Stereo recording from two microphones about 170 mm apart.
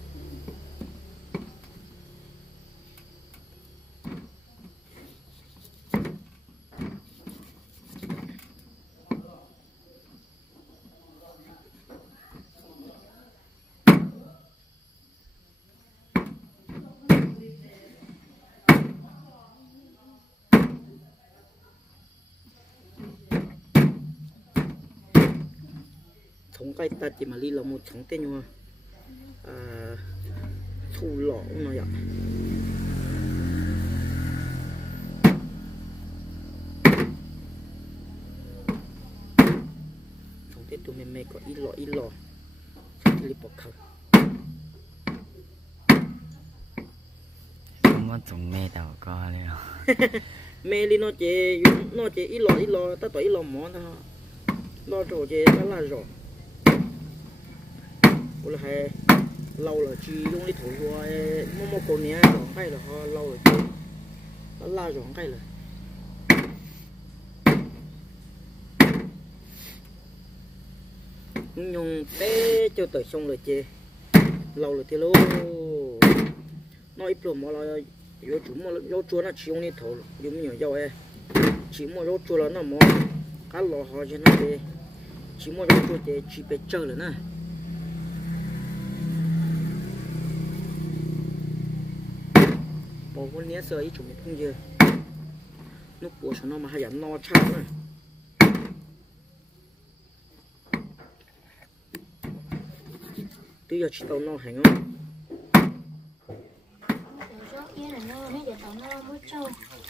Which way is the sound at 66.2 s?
Centre (ahead or behind).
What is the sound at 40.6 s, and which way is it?
Speech, 10° right (ahead or behind).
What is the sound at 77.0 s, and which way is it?
Speech, 5° right (ahead or behind).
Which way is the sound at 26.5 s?
5° right (ahead or behind).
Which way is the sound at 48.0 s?
40° right (ahead or behind).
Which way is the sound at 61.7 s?
5° right (ahead or behind).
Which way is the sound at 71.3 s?
Centre (ahead or behind).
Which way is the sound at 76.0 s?
Centre (ahead or behind).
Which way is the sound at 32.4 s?
50° left (ahead or behind).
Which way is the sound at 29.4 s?
5° right (ahead or behind).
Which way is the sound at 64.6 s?
10° right (ahead or behind).